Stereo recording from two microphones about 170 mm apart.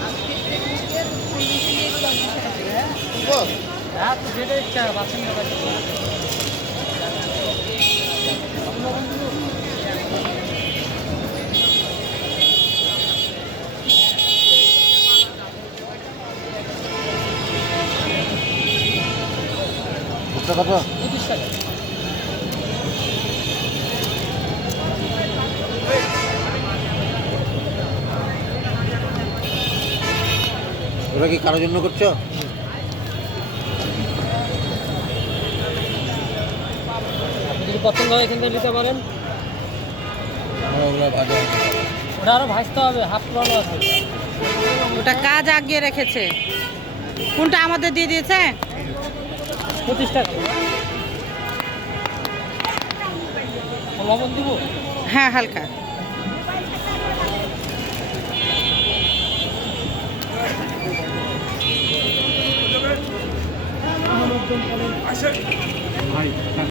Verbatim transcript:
যেটা ইচ্ছা বাসন কত পঁচিশ টাকা ওরা কি কারোর জন্য করছো? আপনি যদি পছন্দ হয় এখান থেকে নিতে পারেন। ওটা আরো ভাজতে হবে, হাফ পুরানো আছে। ওটা কাজ আগিয়ে রেখেছে। কোনটা আমাদের দিয়ে দিয়েছে? পঁচিশ টাকা। লবণ দিব? হ্যাঁ, হালকা। ভাই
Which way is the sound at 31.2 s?
65° right (ahead or behind).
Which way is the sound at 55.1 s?
5° left (ahead or behind).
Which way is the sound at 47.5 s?
Centre (ahead or behind).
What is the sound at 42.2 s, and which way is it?
Speech, 30° left (ahead or behind).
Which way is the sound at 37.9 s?
35° left (ahead or behind).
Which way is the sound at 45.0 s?
Centre (ahead or behind).